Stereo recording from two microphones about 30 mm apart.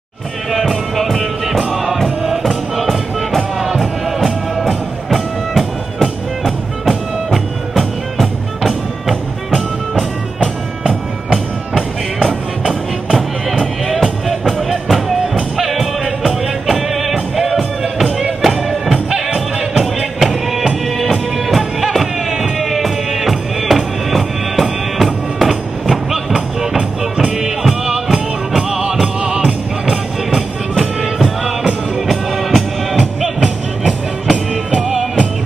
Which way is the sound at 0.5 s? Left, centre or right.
Centre.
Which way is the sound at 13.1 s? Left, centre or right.
Centre.